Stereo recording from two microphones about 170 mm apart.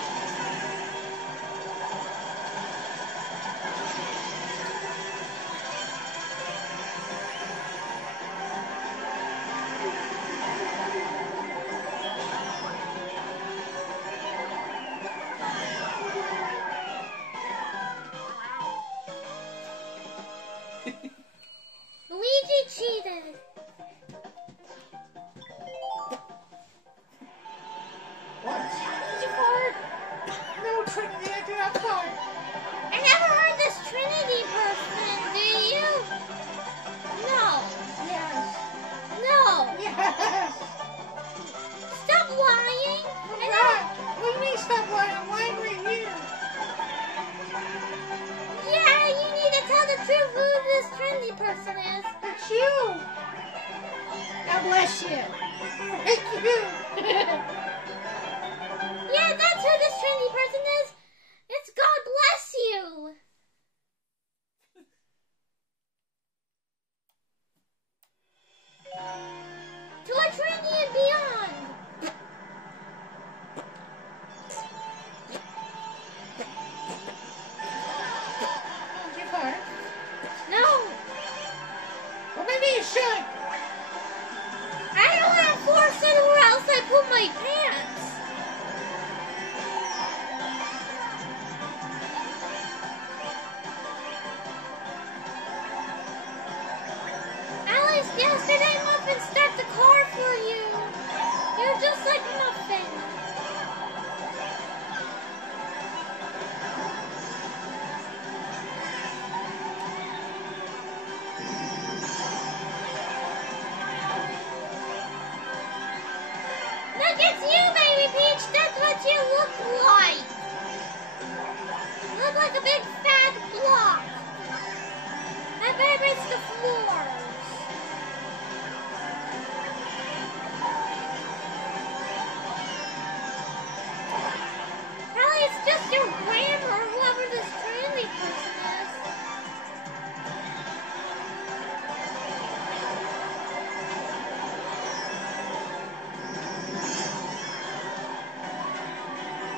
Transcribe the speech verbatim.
Luigi cheated! What? Did you fart? No, Trinity, I did not fart. I never heard this Trinity person, do you? No. Yes. No. Yes. Stop lying. I'm not. What do you mean stop lying? I'm lying right here. Yeah, you need to tell the truth who this Trinity person is. It's you. God bless you. Thank you. Yeah, that's who this Trinity person is. It's God bless you. To a Trinity and beyond. Did you fart? No. Well, maybe you should. I don't want to force it or else I poop my pants. Alex, yesterday Muffin started the car for you. You're just like Muffin. Look, it's you, Baby Peach. That's what you look like. You look like a big fat block that vibrates the floors. Probably it's just your grandma or whoever this Trinity person is.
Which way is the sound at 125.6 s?
55° right (ahead or behind).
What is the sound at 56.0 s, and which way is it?
Speech, centre (ahead or behind).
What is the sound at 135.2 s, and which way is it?
Music, 55° right (ahead or behind).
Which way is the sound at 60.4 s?
60° right (ahead or behind).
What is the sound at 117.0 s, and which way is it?
Music, 55° right (ahead or behind).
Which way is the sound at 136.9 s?
55° right (ahead or behind).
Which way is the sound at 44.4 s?
Centre (ahead or behind).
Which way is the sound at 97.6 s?
55° right (ahead or behind).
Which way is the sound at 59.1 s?
55° right (ahead or behind).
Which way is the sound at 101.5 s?
55° right (ahead or behind).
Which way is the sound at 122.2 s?
55° right (ahead or behind).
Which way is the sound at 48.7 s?
55° right (ahead or behind).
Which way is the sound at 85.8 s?
60° right (ahead or behind).